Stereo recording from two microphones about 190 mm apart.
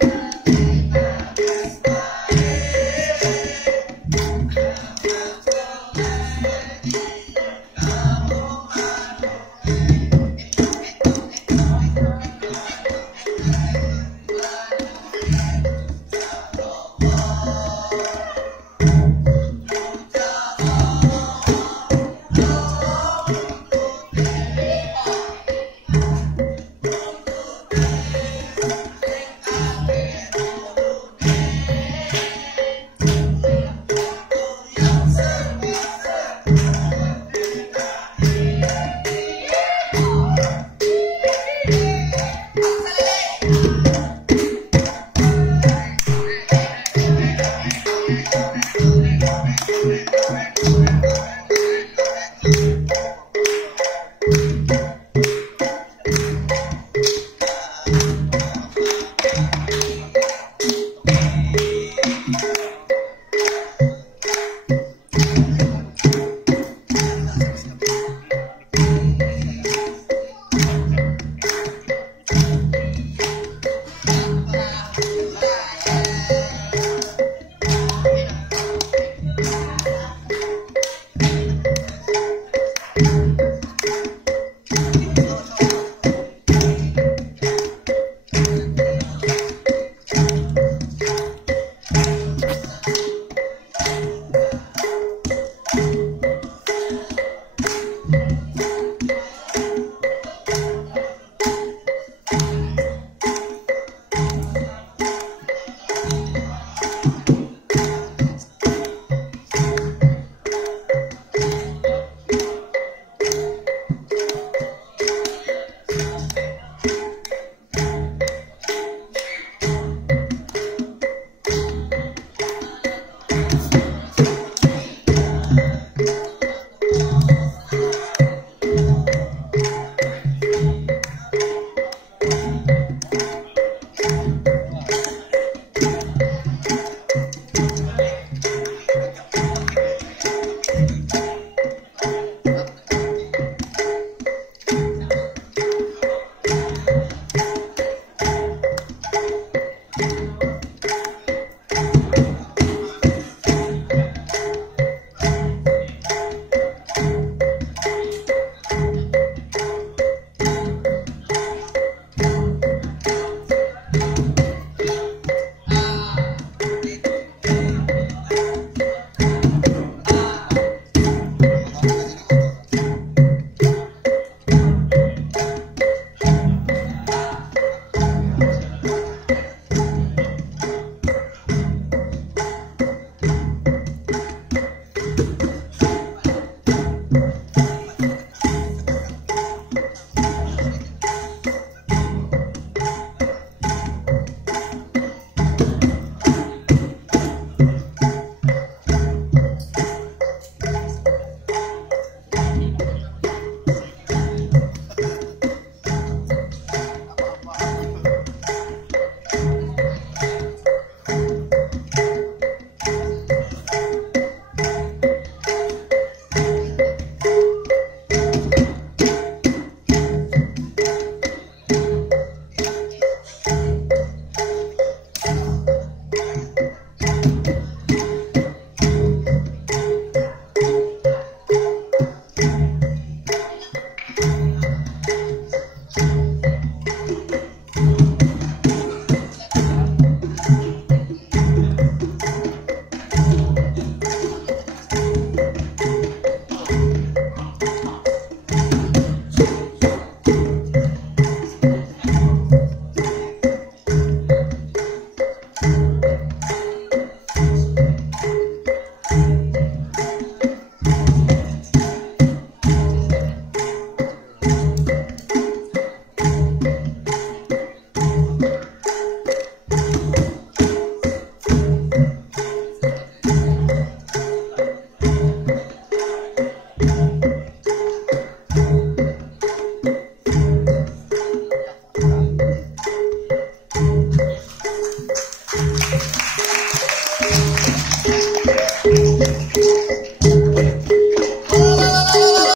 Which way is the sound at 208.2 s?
60° right (ahead or behind).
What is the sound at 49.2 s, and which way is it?
Music, 65° right (ahead or behind).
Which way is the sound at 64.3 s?
55° right (ahead or behind).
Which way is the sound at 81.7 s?
60° right (ahead or behind).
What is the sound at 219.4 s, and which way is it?
Music, 55° right (ahead or behind).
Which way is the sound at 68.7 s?
60° right (ahead or behind).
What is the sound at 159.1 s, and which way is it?
Marimba, 65° right (ahead or behind).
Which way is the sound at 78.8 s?
60° right (ahead or behind).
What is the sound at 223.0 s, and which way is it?
Music, 65° right (ahead or behind).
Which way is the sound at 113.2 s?
55° right (ahead or behind).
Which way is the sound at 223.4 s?
50° right (ahead or behind).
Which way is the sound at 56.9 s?
65° right (ahead or behind).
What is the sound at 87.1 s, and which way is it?
Music, 60° right (ahead or behind).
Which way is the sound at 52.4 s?
65° right (ahead or behind).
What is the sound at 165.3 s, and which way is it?
Music, 65° right (ahead or behind).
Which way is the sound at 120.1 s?
65° right (ahead or behind).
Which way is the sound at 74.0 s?
65° right (ahead or behind).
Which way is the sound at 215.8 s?
60° right (ahead or behind).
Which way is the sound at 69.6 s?
55° right (ahead or behind).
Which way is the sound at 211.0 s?
60° right (ahead or behind).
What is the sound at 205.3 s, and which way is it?
Music, 65° right (ahead or behind).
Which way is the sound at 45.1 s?
50° right (ahead or behind).